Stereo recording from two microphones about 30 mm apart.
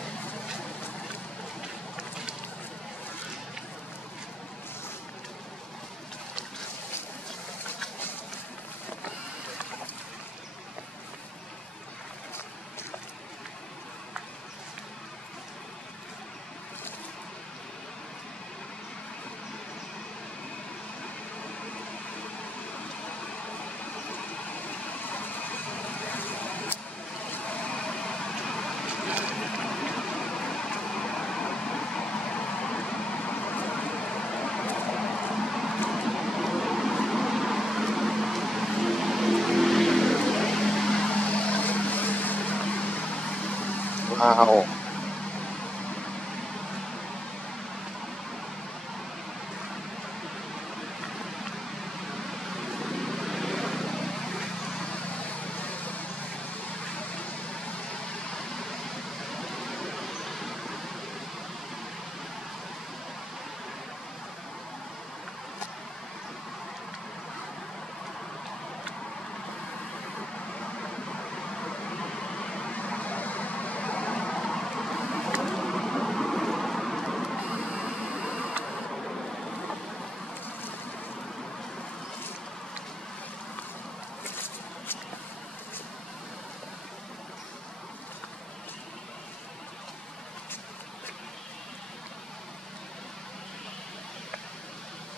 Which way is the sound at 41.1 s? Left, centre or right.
Left.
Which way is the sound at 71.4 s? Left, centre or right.
Left.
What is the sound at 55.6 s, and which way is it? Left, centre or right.
Vehicle, left.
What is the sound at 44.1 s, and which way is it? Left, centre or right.
Speech, centre.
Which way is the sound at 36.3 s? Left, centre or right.
Centre.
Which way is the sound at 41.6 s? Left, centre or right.
Left.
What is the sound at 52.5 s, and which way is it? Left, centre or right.
Vehicle, centre.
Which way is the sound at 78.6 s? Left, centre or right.
Centre.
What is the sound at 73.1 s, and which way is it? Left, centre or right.
Vehicle, left.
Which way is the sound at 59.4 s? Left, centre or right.
Centre.